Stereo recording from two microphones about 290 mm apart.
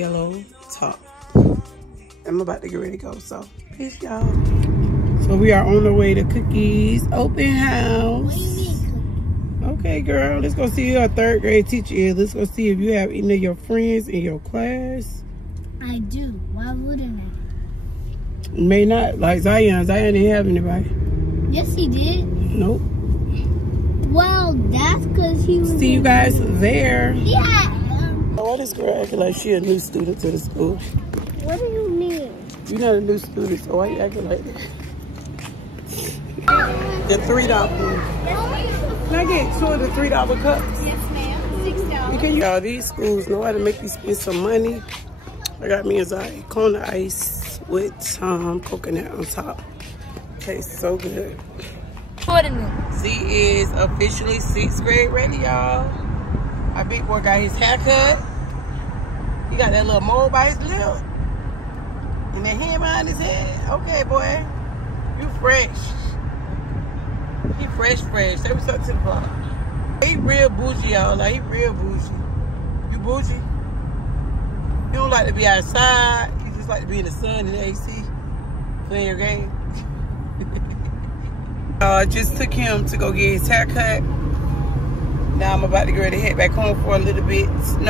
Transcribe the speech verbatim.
yellow top. I'm about to get ready to go, so peace, y'all. So we are on the way to Cookie's open house. Okay, girl, let's go see who our third grade teacher is. Let's go see if you have any of your friends in your class. I do. Why wouldn't I? May not. Like Zion. Zion didn't have anybody. Yes, he did. Nope. Well, that's because he was... See you guys there. Yeah. Why this girl acting like she a new student to the school? What do you mean? You're not a new student, so why you acting like that? The three dollar. Can I get two of the three dollar cups? Yes, ma'am. Six dollars. Can you? All these schools know how to make you spend some money. I got me a Zion Kona ice with um, coconut on top. Tastes so good. Z is officially sixth grade ready, y'all. Our big boy got his haircut. He got that little mole by his lip. And that hand behind his head. Okay, boy. You fresh. He fresh, fresh. Say what's up to the vlog. He real bougie, y'all. Like, he real bougie. You bougie? You don't like to be outside. You just like to be in the sun and the A C. Playing your game. I uh, just took him to go get his haircut. Now I'm about to get ready to head back home for a little bit. No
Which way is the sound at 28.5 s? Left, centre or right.
Right.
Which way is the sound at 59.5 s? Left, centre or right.
Centre.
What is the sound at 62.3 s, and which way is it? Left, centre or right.
Speech, centre.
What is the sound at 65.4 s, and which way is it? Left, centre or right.
Speech, centre.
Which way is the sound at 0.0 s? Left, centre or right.
Left.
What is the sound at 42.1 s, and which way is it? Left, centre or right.
Speech, centre.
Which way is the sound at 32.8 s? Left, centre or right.
Centre.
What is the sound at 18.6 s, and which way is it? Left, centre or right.
Speech, centre.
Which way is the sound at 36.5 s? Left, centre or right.
Centre.